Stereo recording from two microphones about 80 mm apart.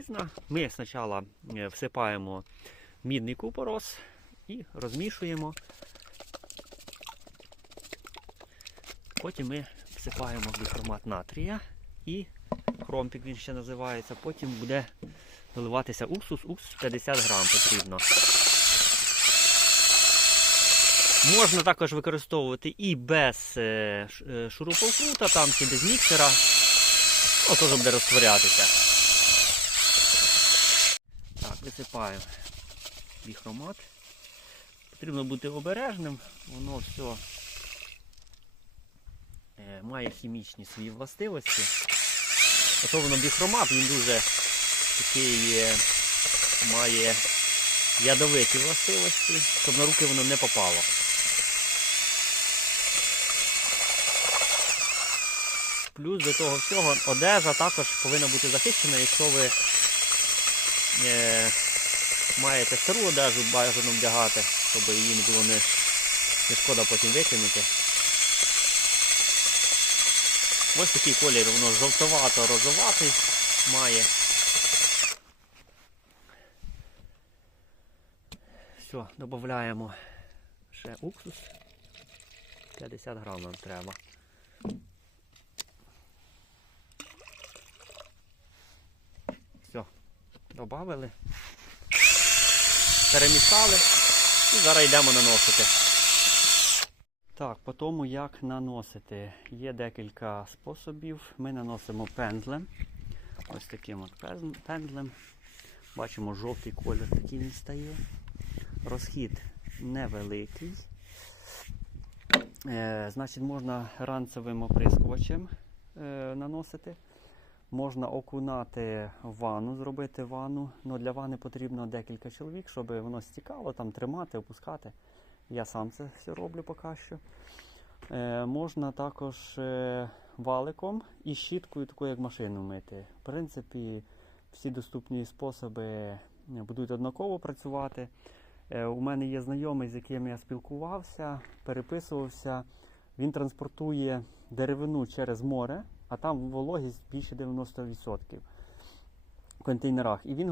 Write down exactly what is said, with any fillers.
Ми спочатку всипаємо мідний купорос і розмішуємо. Потім ми всипаємо бікарбонат натрія і хромпік, він ще називається. Потім буде виливатися уксус, уксус п'ятдесят грам потрібно. Можна також використовувати і без шуруповерта, там чи без міксера. О, теж буде розтворятися. Так, висипаємо біхромат. Потрібно бути обережним, воно все має хімічні свої властивості. Особливо біхромат, він дуже такий має ядовиті властивості, щоб на руки воно не попало. Плюс до того всього одежа також повинна бути захищена, якщо ви е, маєте стару одежу, бажано вдягати, щоб її не було не, не шкода потім викинути. Ось такий колір, воно жовтовато-розоватий має. Все, додаємо ще уксус. п'ятдесят грам нам треба. Все, додали. Перемішали і зараз йдемо наносити. Так, по тому як наносити. Є декілька способів. Ми наносимо пензлем. Ось таким от пензлем. Бачимо, жовтий колір такий він стає. Розхід невеликий. Е, значить, можна ранцевим оприскувачем е, наносити. Можна окунати в ванну, зробити ванну. Но для ванни потрібно декілька чоловік, щоб воно стікало, там тримати, опускати. Я сам це все роблю поки що. Е, можна також е, валиком і щіткою, такою як машину мити. В принципі, всі доступні способи будуть однаково працювати. Е, у мене є знайомий, з яким я спілкувався, переписувався. Він транспортує деревину через море, а там вологість більше дев'яносто відсотків в контейнерах. І він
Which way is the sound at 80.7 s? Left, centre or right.
Left.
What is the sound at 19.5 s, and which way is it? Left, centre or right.
Drill, left.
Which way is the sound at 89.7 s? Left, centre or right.
Left.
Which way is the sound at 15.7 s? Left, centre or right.
Centre.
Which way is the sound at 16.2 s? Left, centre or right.
Left.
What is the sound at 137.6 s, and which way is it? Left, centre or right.
Speech, left.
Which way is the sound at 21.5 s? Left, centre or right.
Centre.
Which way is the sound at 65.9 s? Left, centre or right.
Left.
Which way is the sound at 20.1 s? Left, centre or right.
Left.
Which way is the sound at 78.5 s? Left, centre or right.
Left.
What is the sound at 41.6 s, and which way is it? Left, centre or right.
Drill, left.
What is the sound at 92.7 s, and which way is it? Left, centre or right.
Helicopter, left.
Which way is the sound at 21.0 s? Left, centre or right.
Left.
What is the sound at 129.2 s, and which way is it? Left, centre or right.
Speech, left.